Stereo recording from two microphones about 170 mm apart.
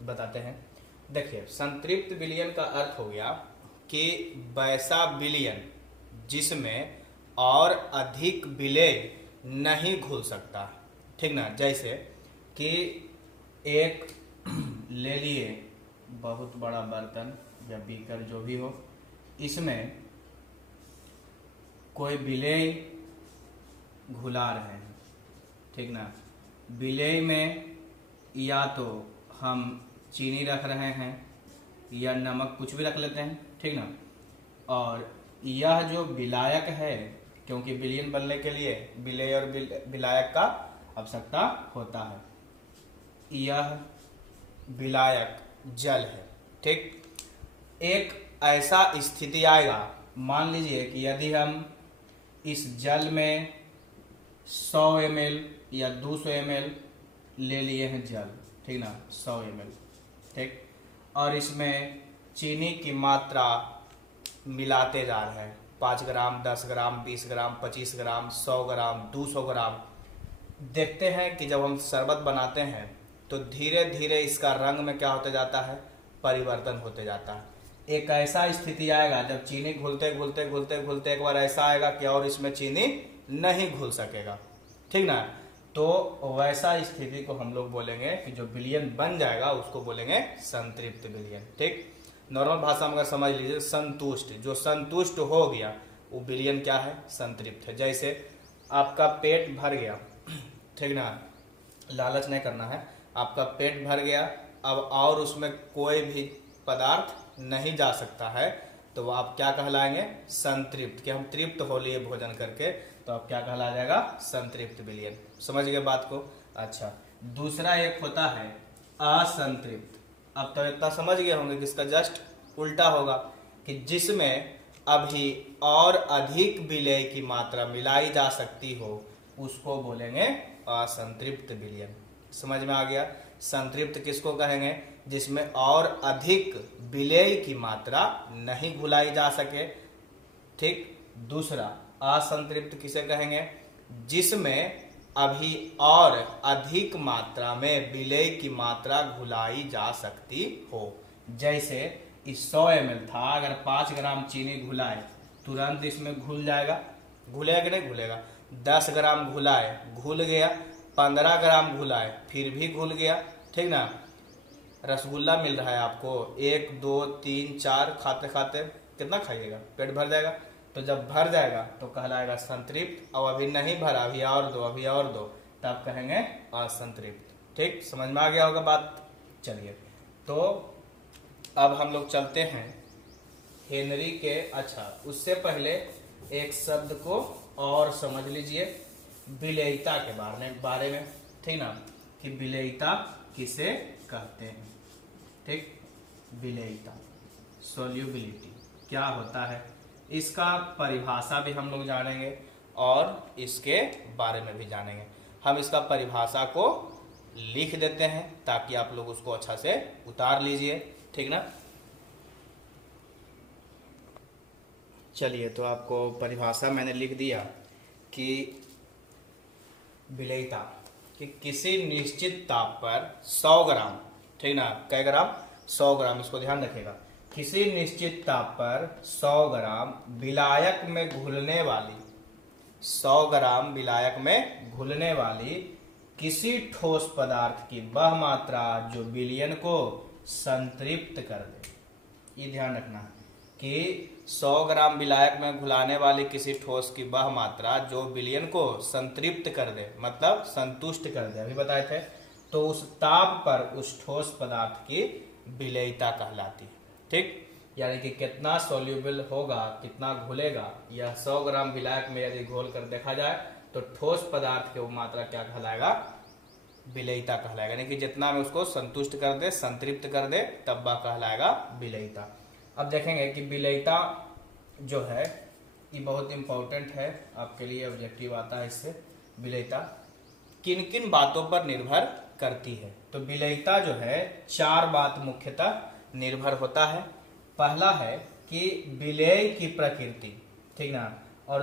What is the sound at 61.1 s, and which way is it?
Speech, 15° right (ahead or behind).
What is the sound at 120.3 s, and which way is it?
Speech, 15° right (ahead or behind).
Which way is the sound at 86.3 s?
15° right (ahead or behind).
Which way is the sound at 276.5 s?
20° right (ahead or behind).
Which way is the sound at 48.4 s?
25° right (ahead or behind).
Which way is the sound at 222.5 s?
30° right (ahead or behind).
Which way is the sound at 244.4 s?
25° right (ahead or behind).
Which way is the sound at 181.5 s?
30° right (ahead or behind).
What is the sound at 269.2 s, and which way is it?
Speech, 25° right (ahead or behind).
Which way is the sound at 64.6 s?
25° right (ahead or behind).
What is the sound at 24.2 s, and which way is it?
A man's voice, 15° right (ahead or behind).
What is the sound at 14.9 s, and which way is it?
A man's voice, 15° right (ahead or behind).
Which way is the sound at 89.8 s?
25° right (ahead or behind).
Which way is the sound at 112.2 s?
20° right (ahead or behind).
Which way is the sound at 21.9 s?
15° right (ahead or behind).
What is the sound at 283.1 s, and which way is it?
Speech, 15° right (ahead or behind).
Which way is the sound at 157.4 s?
25° right (ahead or behind).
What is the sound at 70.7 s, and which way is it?
Speech, 20° right (ahead or behind).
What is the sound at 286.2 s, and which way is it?
Speech, 20° right (ahead or behind).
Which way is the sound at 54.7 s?
15° right (ahead or behind).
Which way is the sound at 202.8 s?
35° right (ahead or behind).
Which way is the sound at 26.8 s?
15° right (ahead or behind).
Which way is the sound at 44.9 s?
15° right (ahead or behind).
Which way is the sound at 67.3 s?
20° right (ahead or behind).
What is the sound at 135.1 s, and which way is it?
Speech, 20° right (ahead or behind).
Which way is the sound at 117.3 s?
15° right (ahead or behind).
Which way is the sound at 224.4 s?
30° right (ahead or behind).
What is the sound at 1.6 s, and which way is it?
Speech, 25° right (ahead or behind).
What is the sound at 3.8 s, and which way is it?
A man's voice, 25° right (ahead or behind).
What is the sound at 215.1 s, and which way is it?
A man's voice, 40° right (ahead or behind).